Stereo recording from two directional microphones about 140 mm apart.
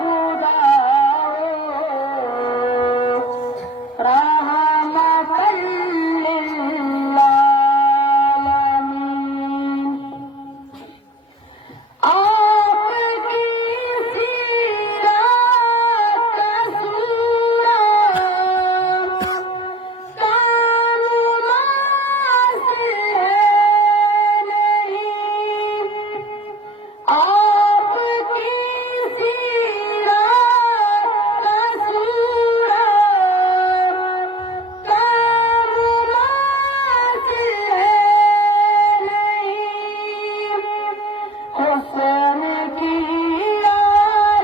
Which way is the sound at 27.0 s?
55° left (ahead or behind).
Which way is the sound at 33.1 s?
45° left (ahead or behind).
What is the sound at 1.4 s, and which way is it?
Carnatic music, 40° left (ahead or behind).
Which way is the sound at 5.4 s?
45° left (ahead or behind).